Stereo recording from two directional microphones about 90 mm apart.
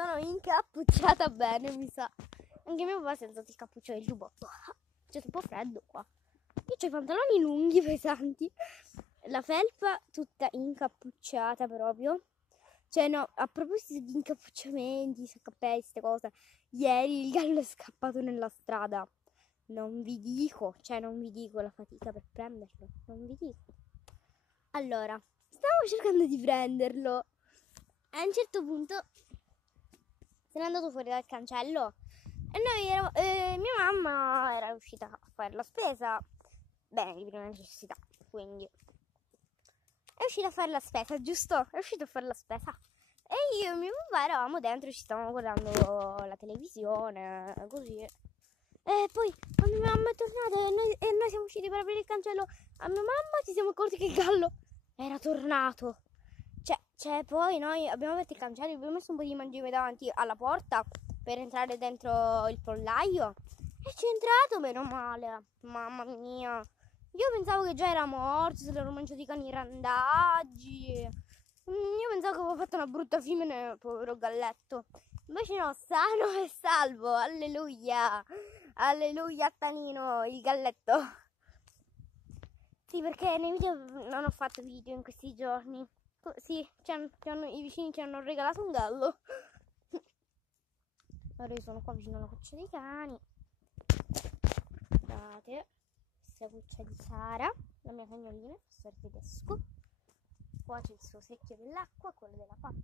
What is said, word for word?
Sono incappucciata bene, mi sa. Anche mio papà si è alzato il cappuccio del giubbotto. C'è un po' freddo qua. Io ho i pantaloni lunghi, pesanti. La felpa tutta incappucciata proprio. Cioè no, a proposito di incappucciamenti, cappelli, queste cose. Ieri il gallo è scappato nella strada. Non vi dico, cioè non vi dico la fatica per prenderlo. Non vi dico. Allora, stavo cercando di prenderlo. E a un certo punto se n'è andato fuori dal cancello. E noi eravamo, eh, mia mamma era uscita a fare la spesa. Bene, di prima necessità. Quindi è uscita a fare la spesa, giusto? È uscita a fare la spesa. E io e mio papà eravamo dentro e ci stavamo guardando la televisione, così. E poi quando mia mamma è tornata e noi, e noi siamo usciti per aprire il cancello a mia mamma, ci siamo accorti che il gallo era tornato. Cioè, cioè poi noi abbiamo aperto il cancello, abbiamo messo un po' di mangime davanti alla porta per entrare dentro il pollaio. E ci è entrato, meno male. Mamma mia. Io pensavo che già era morto, se l'erano mangiati i cani randaggi. Io pensavo che avevo fatto una brutta fine, povero galletto. Invece no, sano e salvo, alleluia. Alleluia Tanino, il galletto. Sì, perché nei video non ho fatto video in questi giorni. Sì, ci hanno, ci hanno, i vicini ci hanno regalato un gallo. Allora io sono qua vicino alla cuccia dei cani. Guardate. La cuccia di Sara, la mia cagnolina, professor tedesco. Qua c'è il suo secchio dell'acqua, quello della pappa.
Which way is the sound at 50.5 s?
55° right (ahead or behind).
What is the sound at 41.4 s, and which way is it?
Speech, 5° right (ahead or behind).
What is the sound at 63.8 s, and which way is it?
A woman's voice, 20° right (ahead or behind).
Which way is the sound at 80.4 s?
20° right (ahead or behind).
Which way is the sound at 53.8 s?
5° right (ahead or behind).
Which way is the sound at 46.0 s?
25° right (ahead or behind).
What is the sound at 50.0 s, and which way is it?
Speech, 20° right (ahead or behind).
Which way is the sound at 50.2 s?
40° right (ahead or behind).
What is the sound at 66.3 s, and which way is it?
A woman's voice, 15° right (ahead or behind).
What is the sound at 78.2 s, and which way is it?
Speech, 30° right (ahead or behind).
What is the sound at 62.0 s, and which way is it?
A woman's voice, centre (ahead or behind).